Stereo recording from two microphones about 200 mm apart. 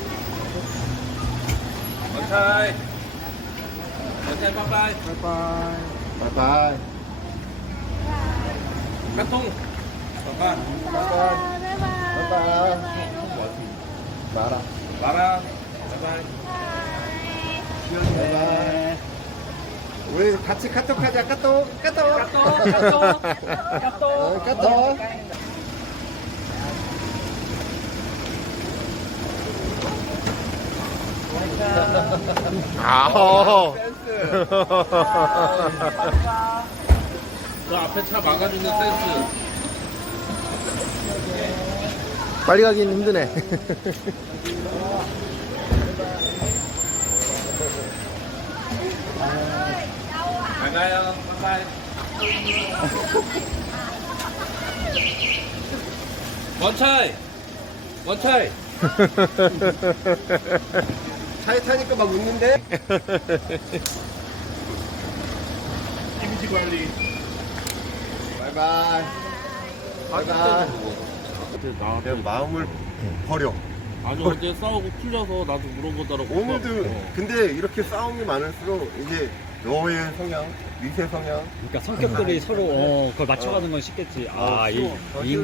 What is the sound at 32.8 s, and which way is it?
Speech, 5° left (ahead or behind).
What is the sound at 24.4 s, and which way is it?
Speech, 55° right (ahead or behind).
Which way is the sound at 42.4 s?
10° left (ahead or behind).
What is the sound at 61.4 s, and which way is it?
Speech, 60° right (ahead or behind).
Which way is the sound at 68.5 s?
55° right (ahead or behind).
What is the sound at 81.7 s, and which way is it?
Speech, 55° left (ahead or behind).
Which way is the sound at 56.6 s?
30° right (ahead or behind).